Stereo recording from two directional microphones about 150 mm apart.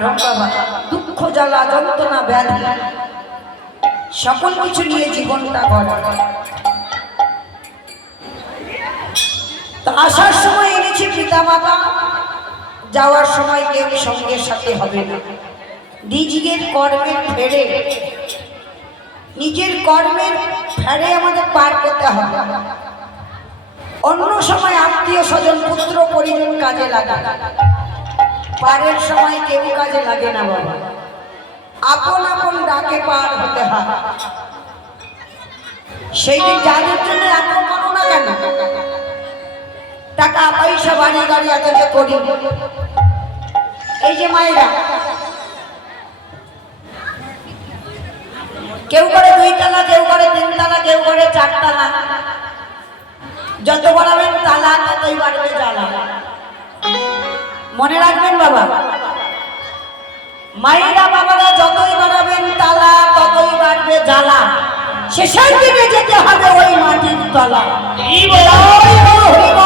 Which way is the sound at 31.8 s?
5° right (ahead or behind).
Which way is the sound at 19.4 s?
5° right (ahead or behind).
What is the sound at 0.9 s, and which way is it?
Music, 5° right (ahead or behind).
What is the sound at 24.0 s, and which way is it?
Speech, 5° right (ahead or behind).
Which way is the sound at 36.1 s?
5° right (ahead or behind).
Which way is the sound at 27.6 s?
30° right (ahead or behind).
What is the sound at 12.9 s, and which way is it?
A man's voice, 5° right (ahead or behind).